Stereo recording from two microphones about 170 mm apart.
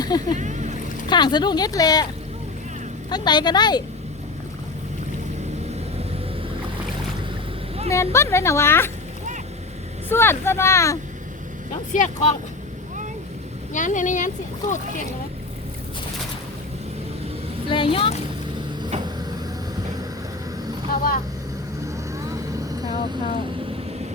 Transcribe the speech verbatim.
ข้างสะดุ้งเย็ดแหละทั้งใดก็ได้แมนบัดเลยนะวะส่วนกันว่าต้องเสียกของยันในยันเสียสูดเก่งเลยแรงย่อเขาว่าเขาเขา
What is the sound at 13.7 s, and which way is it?
Speech, 50° left (ahead or behind).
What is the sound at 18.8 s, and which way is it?
Vehicle, 25° right (ahead or behind).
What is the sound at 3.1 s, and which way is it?
Speech, 25° left (ahead or behind).